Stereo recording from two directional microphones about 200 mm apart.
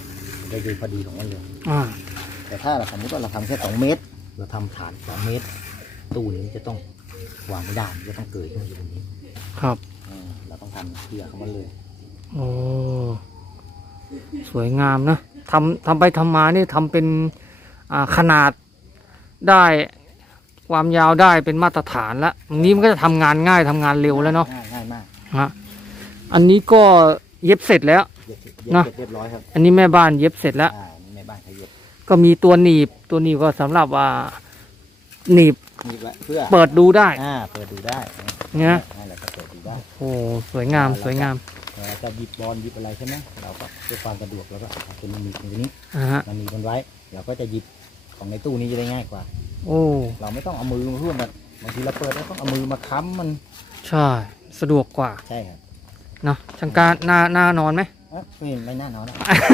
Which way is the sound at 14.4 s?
10° right (ahead or behind).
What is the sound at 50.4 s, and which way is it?
Speech, 20° left (ahead or behind).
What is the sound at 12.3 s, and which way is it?
Speech, 10° right (ahead or behind).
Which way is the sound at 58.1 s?
35° left (ahead or behind).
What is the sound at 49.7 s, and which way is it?
Speech, 5° right (ahead or behind).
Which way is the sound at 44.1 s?
35° left (ahead or behind).